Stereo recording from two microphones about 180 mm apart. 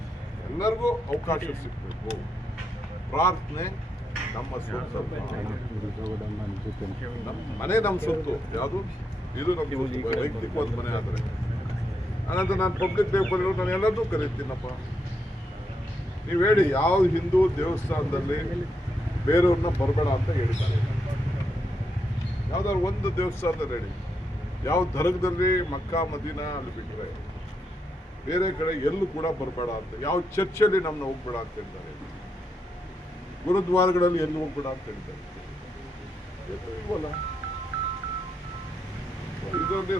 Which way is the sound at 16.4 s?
10° left (ahead or behind).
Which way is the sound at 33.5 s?
15° left (ahead or behind).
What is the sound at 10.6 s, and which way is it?
A man's voice, 15° left (ahead or behind).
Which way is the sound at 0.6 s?
15° left (ahead or behind).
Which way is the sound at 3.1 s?
15° left (ahead or behind).